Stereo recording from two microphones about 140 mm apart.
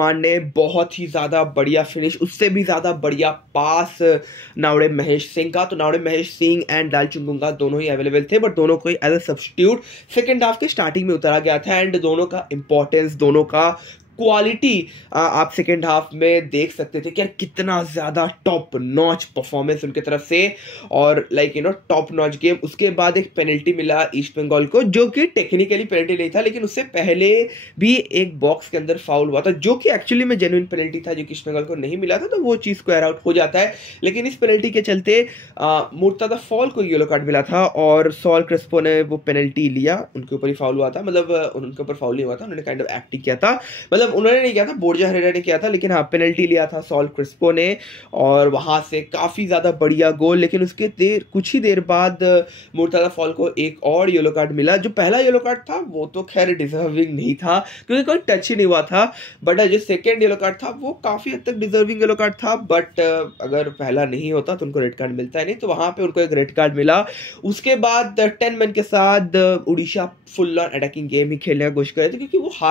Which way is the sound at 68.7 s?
30° left (ahead or behind).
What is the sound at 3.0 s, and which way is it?
Speech, 45° left (ahead or behind).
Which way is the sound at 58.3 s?
20° left (ahead or behind).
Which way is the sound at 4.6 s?
15° left (ahead or behind).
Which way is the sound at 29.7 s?
20° left (ahead or behind).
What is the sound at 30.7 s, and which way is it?
Speech, 40° left (ahead or behind).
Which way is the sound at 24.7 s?
10° left (ahead or behind).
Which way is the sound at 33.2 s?
45° left (ahead or behind).